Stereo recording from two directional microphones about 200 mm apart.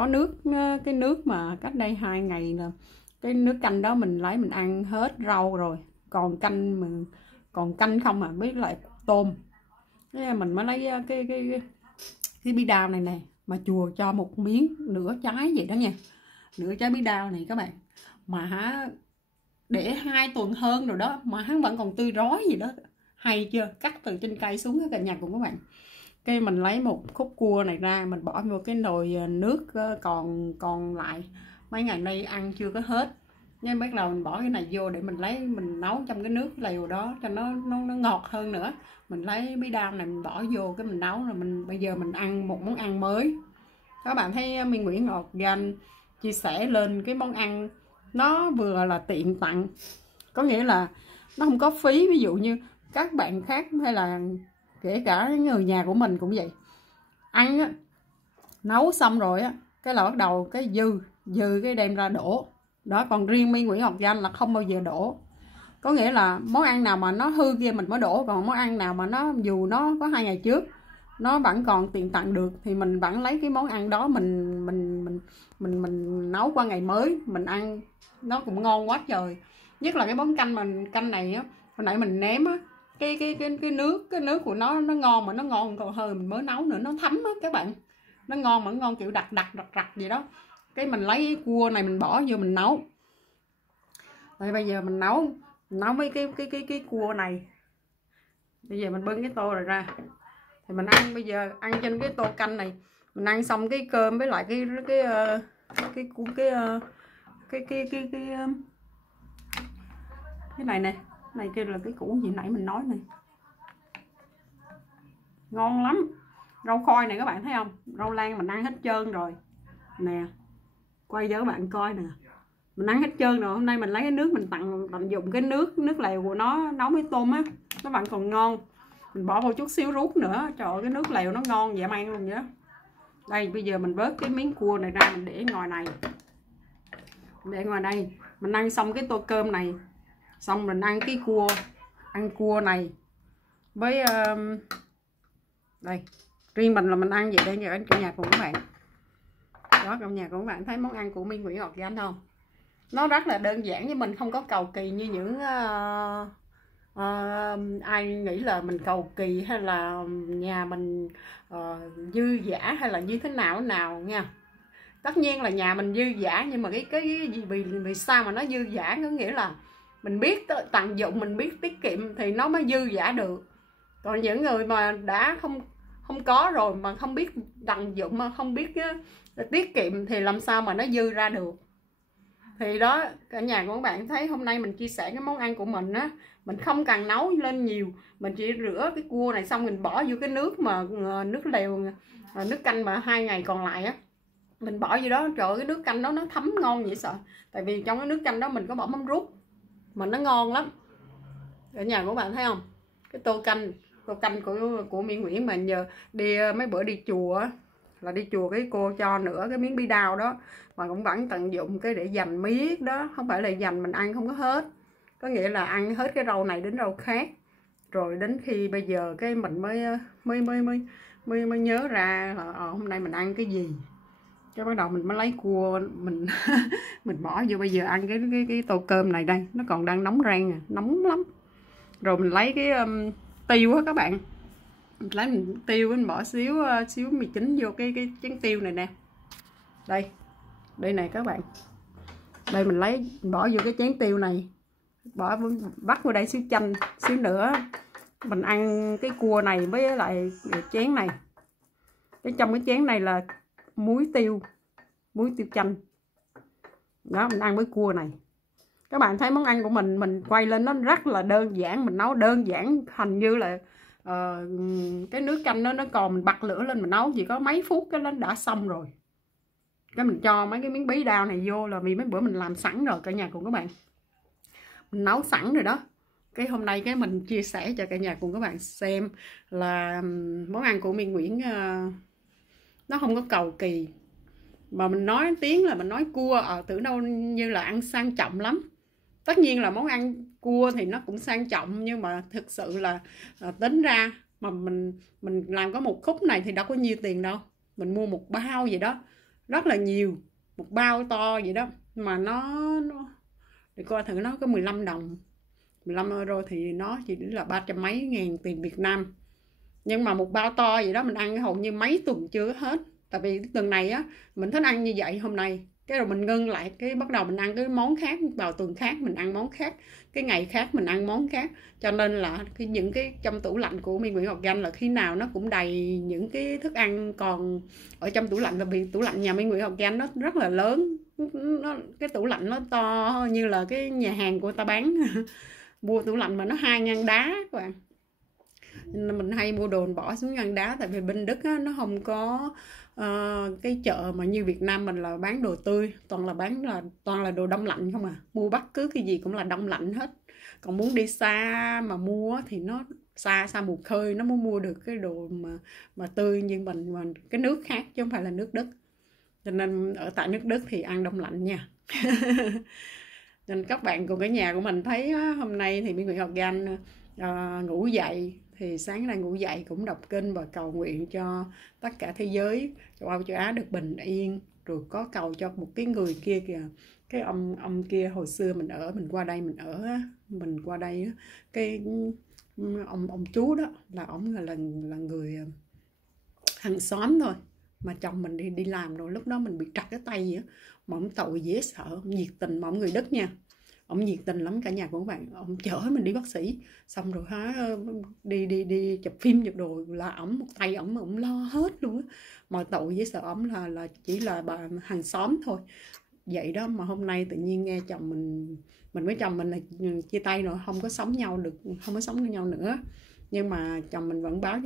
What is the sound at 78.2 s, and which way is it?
A woman's voice, 25° left (ahead or behind).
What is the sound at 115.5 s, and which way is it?
Speech, 10° left (ahead or behind).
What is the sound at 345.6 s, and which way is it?
Speech, centre (ahead or behind).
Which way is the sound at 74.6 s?
10° left (ahead or behind).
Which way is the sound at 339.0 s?
5° left (ahead or behind).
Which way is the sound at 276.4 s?
Centre (ahead or behind).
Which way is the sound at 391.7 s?
5° left (ahead or behind).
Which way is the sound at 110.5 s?
5° left (ahead or behind).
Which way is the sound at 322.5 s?
Centre (ahead or behind).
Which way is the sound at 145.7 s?
5° right (ahead or behind).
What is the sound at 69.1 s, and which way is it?
A woman's voice, 20° left (ahead or behind).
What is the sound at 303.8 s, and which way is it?
A woman's voice, centre (ahead or behind).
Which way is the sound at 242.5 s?
10° left (ahead or behind).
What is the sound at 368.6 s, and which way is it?
Speech, centre (ahead or behind).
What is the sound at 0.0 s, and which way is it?
Speech, 25° left (ahead or behind).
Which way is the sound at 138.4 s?
5° right (ahead or behind).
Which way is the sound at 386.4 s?
Centre (ahead or behind).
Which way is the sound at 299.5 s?
Centre (ahead or behind).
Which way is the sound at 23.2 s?
30° left (ahead or behind).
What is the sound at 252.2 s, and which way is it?
Speech, 10° left (ahead or behind).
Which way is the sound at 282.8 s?
Centre (ahead or behind).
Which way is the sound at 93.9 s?
15° left (ahead or behind).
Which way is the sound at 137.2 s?
Centre (ahead or behind).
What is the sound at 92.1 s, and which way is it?
Speech, 35° left (ahead or behind).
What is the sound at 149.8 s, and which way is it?
A woman's voice, centre (ahead or behind).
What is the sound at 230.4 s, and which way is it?
A woman's voice, 10° left (ahead or behind).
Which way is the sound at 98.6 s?
5° left (ahead or behind).